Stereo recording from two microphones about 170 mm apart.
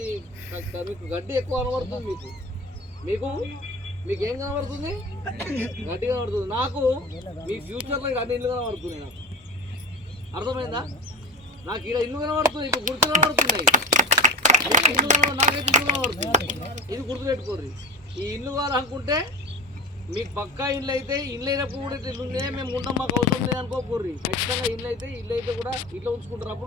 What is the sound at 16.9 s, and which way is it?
A man's voice, 20° right (ahead or behind).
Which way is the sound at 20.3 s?
20° right (ahead or behind).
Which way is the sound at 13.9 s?
45° right (ahead or behind).